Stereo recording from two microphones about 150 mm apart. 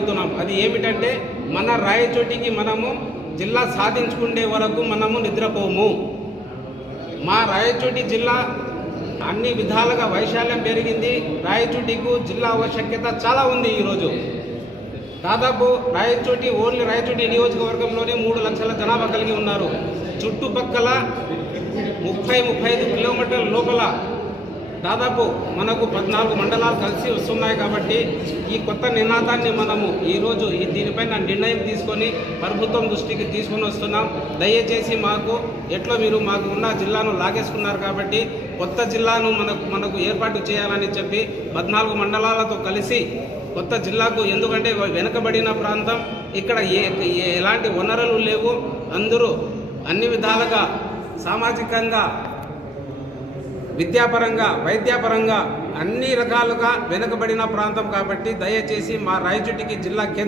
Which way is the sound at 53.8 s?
5° right (ahead or behind).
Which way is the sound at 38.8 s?
20° right (ahead or behind).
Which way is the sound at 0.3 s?
20° right (ahead or behind).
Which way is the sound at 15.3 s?
20° right (ahead or behind).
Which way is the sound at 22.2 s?
15° right (ahead or behind).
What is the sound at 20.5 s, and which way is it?
Speech, 20° right (ahead or behind).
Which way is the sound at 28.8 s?
20° right (ahead or behind).